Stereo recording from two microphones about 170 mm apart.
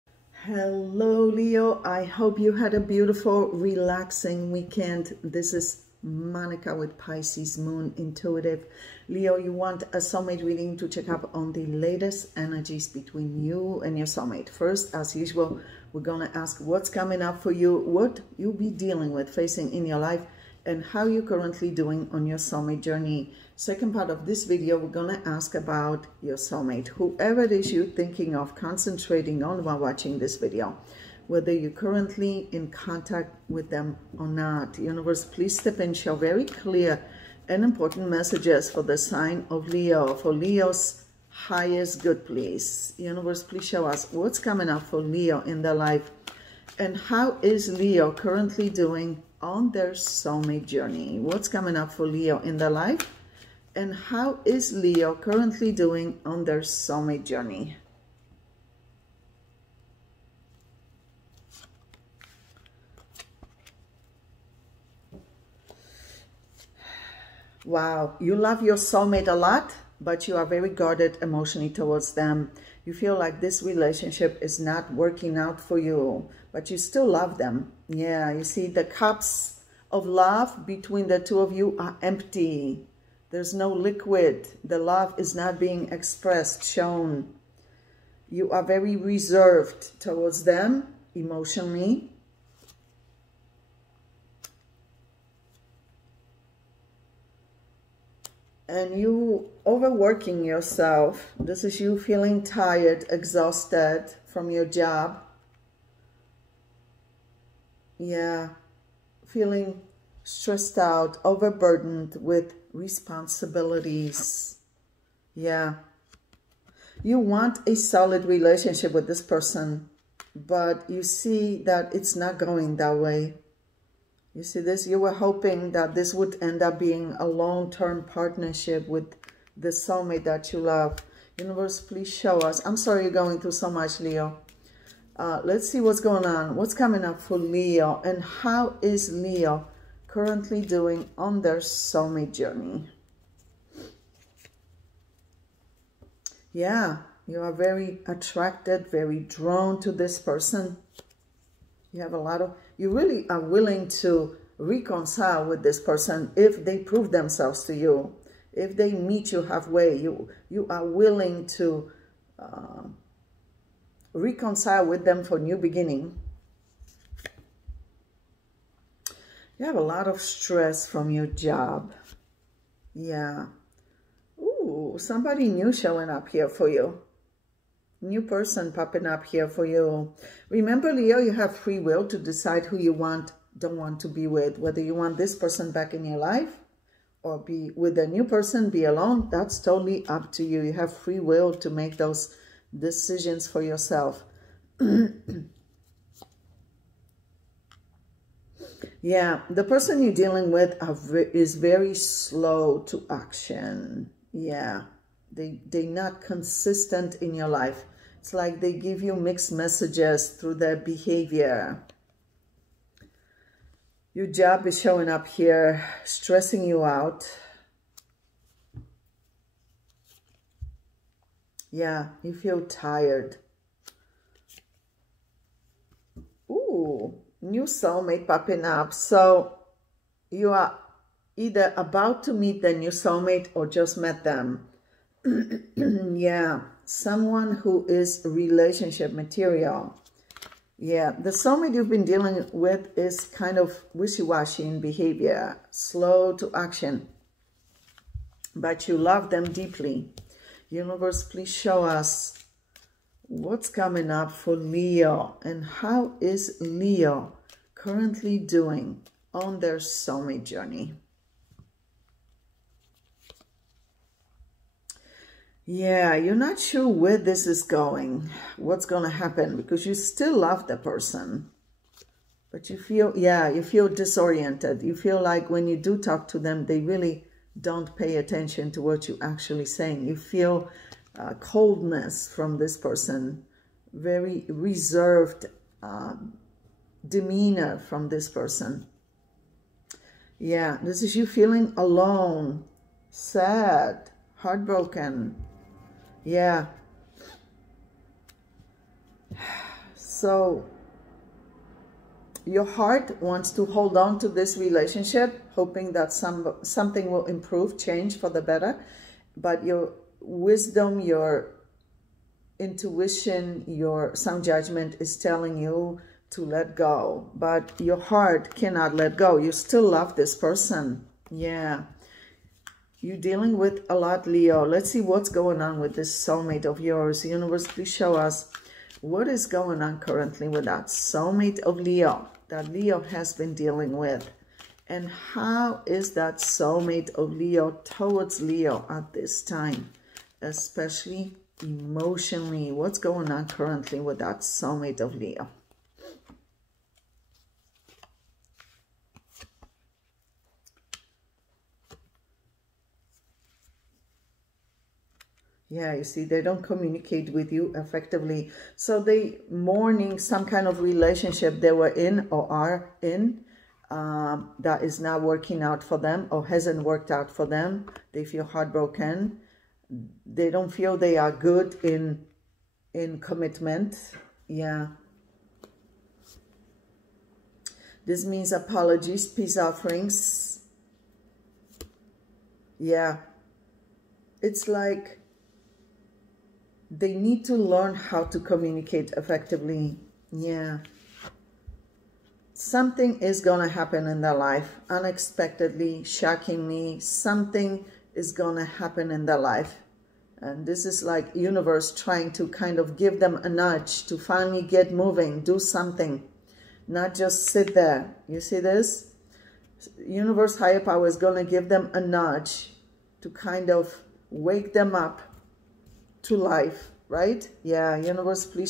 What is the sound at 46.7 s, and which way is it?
Speech, 20° left (ahead or behind).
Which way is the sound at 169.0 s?
20° left (ahead or behind).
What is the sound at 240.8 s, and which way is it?
Speech, 15° left (ahead or behind).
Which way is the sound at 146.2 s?
15° left (ahead or behind).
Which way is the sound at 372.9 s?
15° left (ahead or behind).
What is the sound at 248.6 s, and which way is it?
Speech, 15° left (ahead or behind).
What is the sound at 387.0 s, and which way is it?
A woman's voice, 15° left (ahead or behind).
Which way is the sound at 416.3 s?
15° left (ahead or behind).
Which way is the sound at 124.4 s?
20° left (ahead or behind).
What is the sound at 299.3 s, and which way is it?
Gasp, 15° left (ahead or behind).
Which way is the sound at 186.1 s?
15° left (ahead or behind).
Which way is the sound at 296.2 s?
15° left (ahead or behind).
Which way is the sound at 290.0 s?
15° left (ahead or behind).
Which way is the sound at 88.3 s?
15° left (ahead or behind).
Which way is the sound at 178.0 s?
15° left (ahead or behind).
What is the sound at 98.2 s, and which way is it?
Speech, 25° left (ahead or behind).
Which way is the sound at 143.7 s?
15° left (ahead or behind).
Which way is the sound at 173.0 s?
15° left (ahead or behind).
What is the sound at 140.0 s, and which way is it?
A woman's voice, 15° left (ahead or behind).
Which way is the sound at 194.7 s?
15° left (ahead or behind).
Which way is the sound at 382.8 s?
15° left (ahead or behind).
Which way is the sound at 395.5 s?
15° left (ahead or behind).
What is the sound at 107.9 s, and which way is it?
Speech, 15° left (ahead or behind).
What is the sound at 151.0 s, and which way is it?
Shuffling cards, 30° left (ahead or behind).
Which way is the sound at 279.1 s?
15° left (ahead or behind).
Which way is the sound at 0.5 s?
20° left (ahead or behind).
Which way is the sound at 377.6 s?
15° left (ahead or behind).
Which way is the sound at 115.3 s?
20° left (ahead or behind).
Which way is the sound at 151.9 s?
15° left (ahead or behind).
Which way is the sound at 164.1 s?
15° left (ahead or behind).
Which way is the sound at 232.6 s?
10° left (ahead or behind).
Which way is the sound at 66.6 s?
15° left (ahead or behind).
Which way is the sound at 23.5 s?
20° left (ahead or behind).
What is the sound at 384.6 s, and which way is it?
A woman's voice, 15° left (ahead or behind).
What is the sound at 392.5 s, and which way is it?
A woman's voice, 15° left (ahead or behind).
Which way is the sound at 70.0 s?
15° left (ahead or behind).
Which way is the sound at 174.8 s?
15° left (ahead or behind).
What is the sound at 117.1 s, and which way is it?
Speech, 20° left (ahead or behind).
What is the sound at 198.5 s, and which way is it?
Speech, 15° left (ahead or behind).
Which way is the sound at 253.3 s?
15° left (ahead or behind).